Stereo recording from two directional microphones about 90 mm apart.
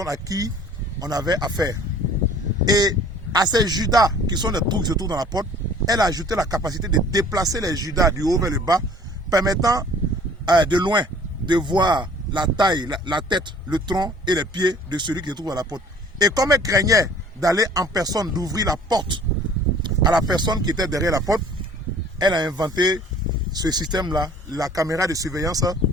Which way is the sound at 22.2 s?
55° right (ahead or behind).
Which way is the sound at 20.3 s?
50° right (ahead or behind).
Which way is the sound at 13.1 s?
55° right (ahead or behind).